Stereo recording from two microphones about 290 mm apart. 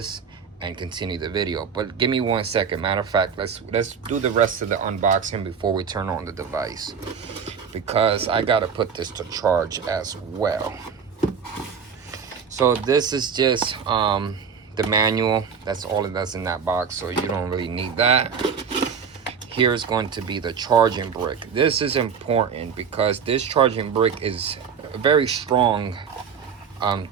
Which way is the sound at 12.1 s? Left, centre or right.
Centre.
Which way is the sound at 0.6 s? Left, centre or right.
Centre.